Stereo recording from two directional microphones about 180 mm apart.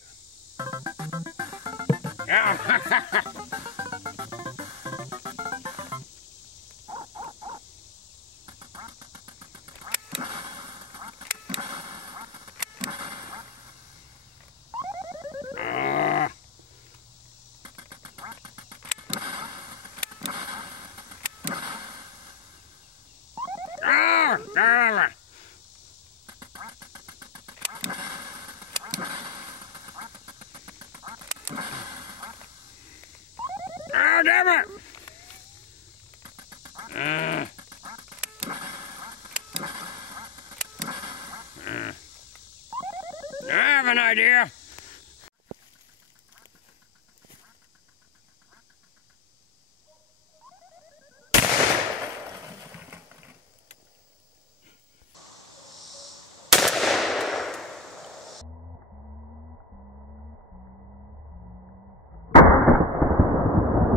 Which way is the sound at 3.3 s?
25° right (ahead or behind).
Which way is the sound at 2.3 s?
45° left (ahead or behind).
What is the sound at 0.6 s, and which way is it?
Music, 20° right (ahead or behind).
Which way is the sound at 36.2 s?
25° right (ahead or behind).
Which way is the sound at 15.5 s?
45° left (ahead or behind).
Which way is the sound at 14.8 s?
25° right (ahead or behind).